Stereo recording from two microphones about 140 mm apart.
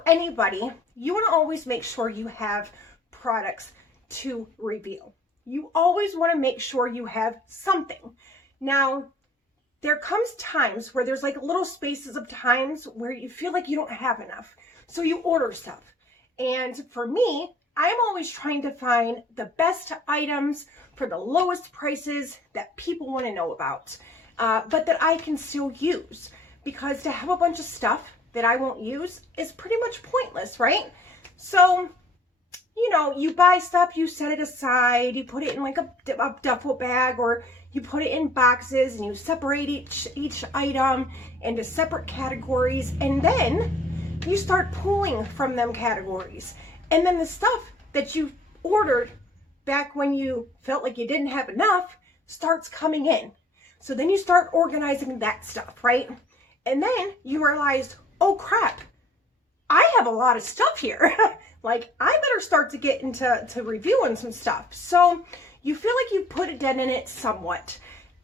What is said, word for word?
anybody, you want to always make sure you have products to review. You always want to make sure you have something. Now, there comes times where there's like little spaces of times where you feel like you don't have enough. So you order stuff. And for me, I'm always trying to find the best items for the lowest prices that people want to know about, uh, but that I can still use. Because to have a bunch of stuff that I won't use is pretty much pointless, right? So, you know, you buy stuff, you set it aside, you put it in like a, a duffel bag, or you put it in boxes, and you separate each, each item into separate categories, and then you start pulling from them categories. And then the stuff that you ordered back when you felt like you didn't have enough starts coming in. So then you start organizing that stuff, right? And then you realize, oh crap, I have a lot of stuff here. Like, I better start to get into to reviewing some stuff. So you feel like you put a dent in it somewhat.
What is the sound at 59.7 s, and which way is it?
Speech, 15° left (ahead or behind).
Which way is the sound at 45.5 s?
15° left (ahead or behind).